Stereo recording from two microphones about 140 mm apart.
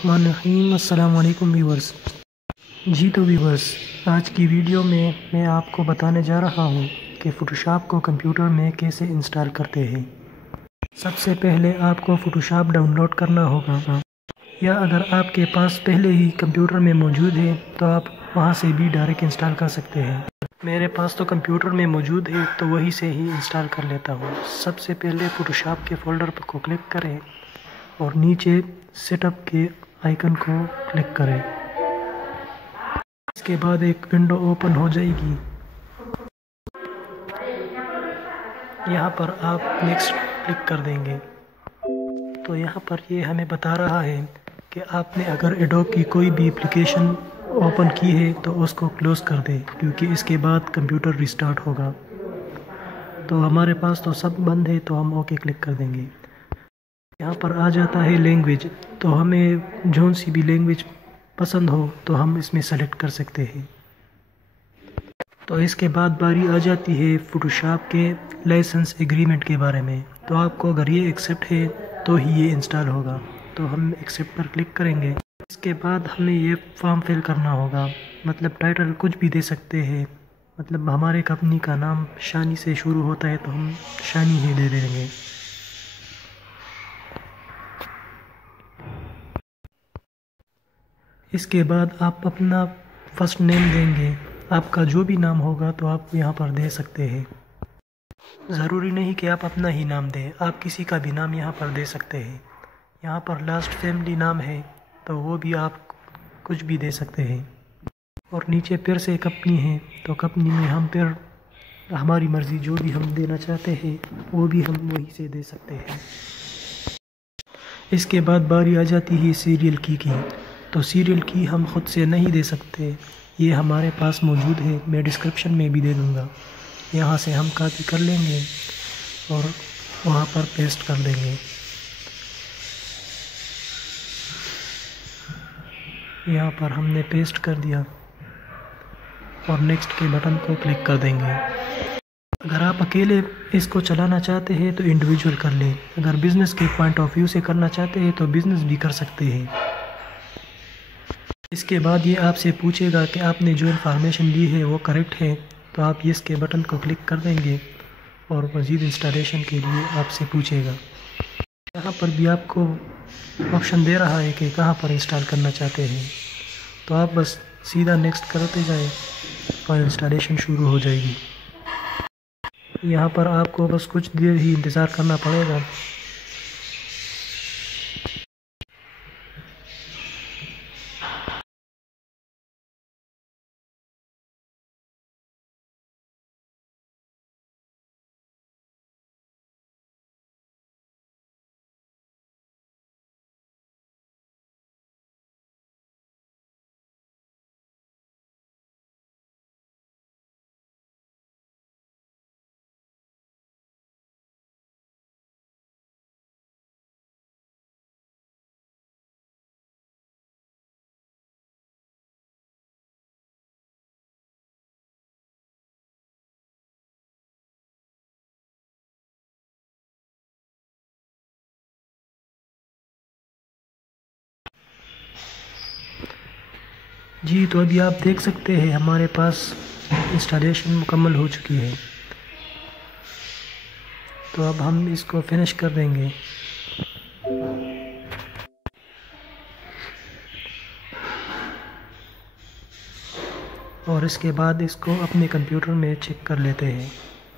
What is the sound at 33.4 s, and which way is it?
Speech, 5° left (ahead or behind).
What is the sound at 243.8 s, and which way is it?
Speech, centre (ahead or behind).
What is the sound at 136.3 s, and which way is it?
Speech, 5° left (ahead or behind).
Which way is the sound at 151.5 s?
Centre (ahead or behind).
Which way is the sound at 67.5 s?
5° left (ahead or behind).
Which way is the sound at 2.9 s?
20° left (ahead or behind).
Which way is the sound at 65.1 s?
5° left (ahead or behind).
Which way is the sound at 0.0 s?
20° left (ahead or behind).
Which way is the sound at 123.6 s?
5° left (ahead or behind).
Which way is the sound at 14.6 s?
15° left (ahead or behind).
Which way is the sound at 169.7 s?
10° left (ahead or behind).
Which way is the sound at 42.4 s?
10° left (ahead or behind).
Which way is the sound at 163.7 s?
10° left (ahead or behind).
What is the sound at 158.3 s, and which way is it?
Speech, 15° left (ahead or behind).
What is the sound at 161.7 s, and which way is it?
Speech, 20° left (ahead or behind).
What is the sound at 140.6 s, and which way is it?
Speech, centre (ahead or behind).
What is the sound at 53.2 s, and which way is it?
Speech, 5° left (ahead or behind).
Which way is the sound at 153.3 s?
5° right (ahead or behind).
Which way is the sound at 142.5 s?
5° left (ahead or behind).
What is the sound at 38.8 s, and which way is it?
Speech, centre (ahead or behind).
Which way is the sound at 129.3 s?
5° left (ahead or behind).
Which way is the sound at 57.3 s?
10° left (ahead or behind).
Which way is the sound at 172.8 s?
15° left (ahead or behind).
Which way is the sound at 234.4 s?
15° left (ahead or behind).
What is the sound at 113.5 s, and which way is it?
Speech, 25° left (ahead or behind).